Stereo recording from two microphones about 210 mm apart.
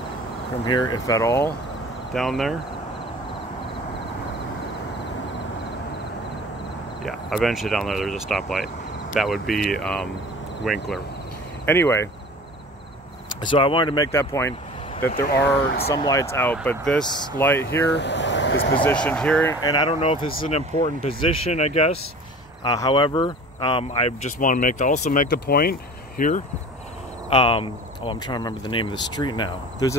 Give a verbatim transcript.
from here, if at all, down there. Yeah, eventually down there, there's a stoplight. That would be um, Winkler. Anyway, so I wanted to make that point that there are some lights out, but this light here is positioned here, and I don't know if this is an important position, I guess. Uh, however, um, I just want to make to also make the point here. Um, oh, I'm trying to remember the name of the street now. There's a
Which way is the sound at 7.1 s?
Centre (ahead or behind).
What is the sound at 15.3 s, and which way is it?
Speech, 55° left (ahead or behind).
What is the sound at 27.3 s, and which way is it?
Speech, 25° left (ahead or behind).